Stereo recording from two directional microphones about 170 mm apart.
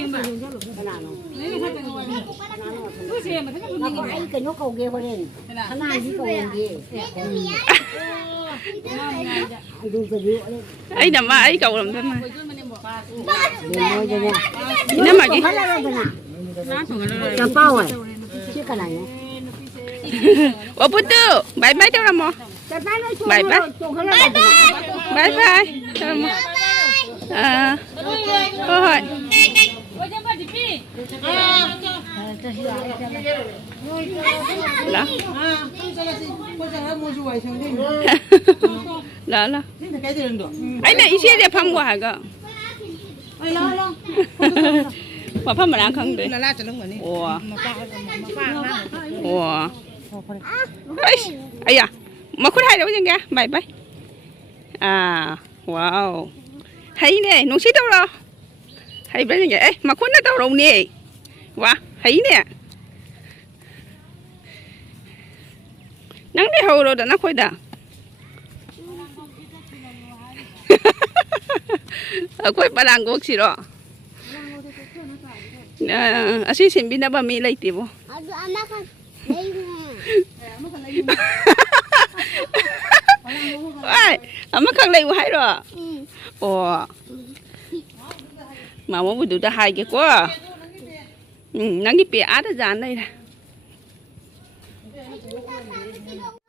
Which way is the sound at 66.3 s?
10° left (ahead or behind).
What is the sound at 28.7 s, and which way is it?
Speech, 10° left (ahead or behind).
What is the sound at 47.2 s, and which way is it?
A woman's voice, 30° left (ahead or behind).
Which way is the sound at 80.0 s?
15° left (ahead or behind).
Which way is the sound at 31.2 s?
55° left (ahead or behind).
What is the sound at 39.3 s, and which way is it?
A woman's voice, 25° left (ahead or behind).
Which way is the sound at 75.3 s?
20° left (ahead or behind).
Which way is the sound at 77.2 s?
5° left (ahead or behind).